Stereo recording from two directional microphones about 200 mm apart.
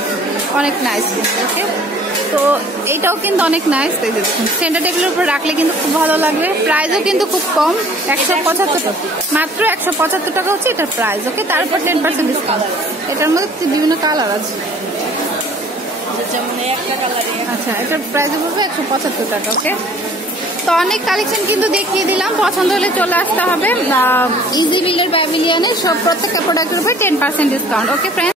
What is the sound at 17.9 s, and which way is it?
Speech, 15° right (ahead or behind).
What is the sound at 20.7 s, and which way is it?
A woman's voice, centre (ahead or behind).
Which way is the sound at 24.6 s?
25° left (ahead or behind).